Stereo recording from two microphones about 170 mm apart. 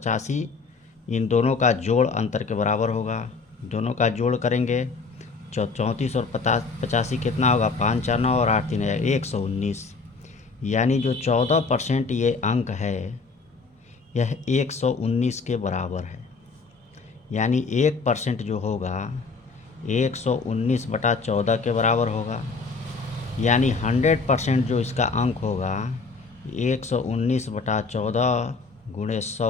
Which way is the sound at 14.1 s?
45° left (ahead or behind).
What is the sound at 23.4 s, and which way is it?
Speech, 45° left (ahead or behind).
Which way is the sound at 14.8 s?
40° left (ahead or behind).